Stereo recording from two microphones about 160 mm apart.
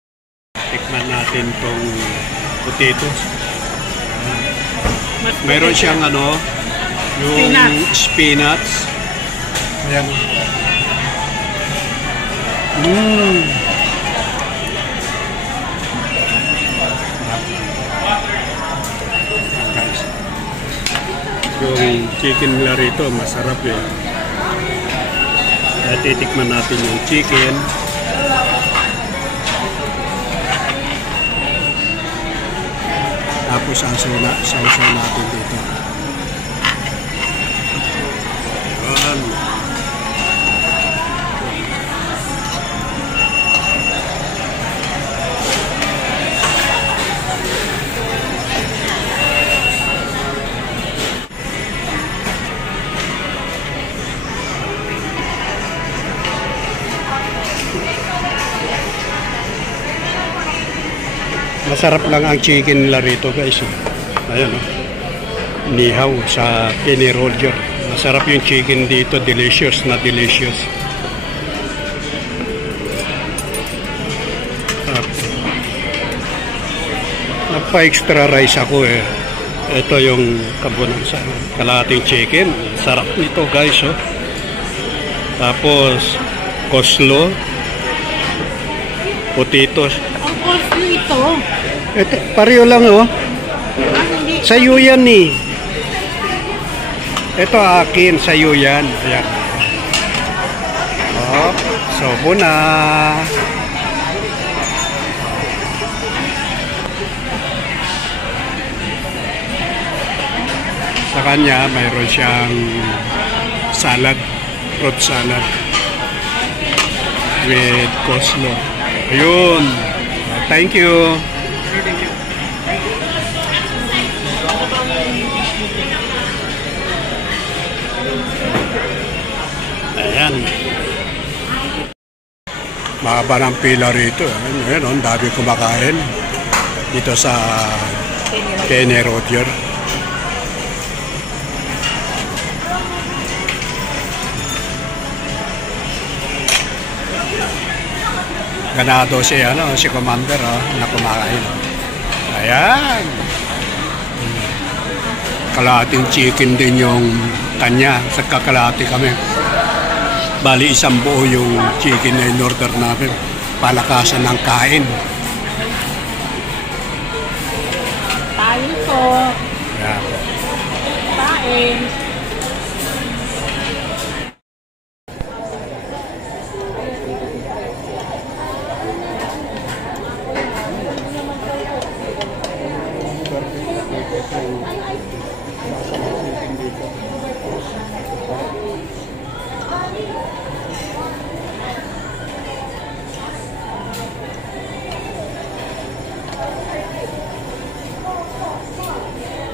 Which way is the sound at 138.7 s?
Centre (ahead or behind).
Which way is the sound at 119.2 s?
15° right (ahead or behind).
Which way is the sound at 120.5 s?
15° right (ahead or behind).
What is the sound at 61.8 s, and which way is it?
Speech, 20° right (ahead or behind).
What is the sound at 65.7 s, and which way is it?
Speech, 15° right (ahead or behind).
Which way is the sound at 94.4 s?
15° right (ahead or behind).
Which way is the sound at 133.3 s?
Centre (ahead or behind).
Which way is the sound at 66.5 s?
15° right (ahead or behind).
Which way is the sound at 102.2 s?
15° right (ahead or behind).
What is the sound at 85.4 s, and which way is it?
Speech, 5° right (ahead or behind).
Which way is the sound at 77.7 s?
10° right (ahead or behind).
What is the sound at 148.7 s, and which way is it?
Speech, centre (ahead or behind).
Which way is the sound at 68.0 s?
15° right (ahead or behind).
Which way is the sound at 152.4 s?
5° right (ahead or behind).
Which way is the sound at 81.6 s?
10° right (ahead or behind).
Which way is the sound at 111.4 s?
15° right (ahead or behind).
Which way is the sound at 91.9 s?
15° right (ahead or behind).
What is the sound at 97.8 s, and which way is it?
Speech, 5° right (ahead or behind).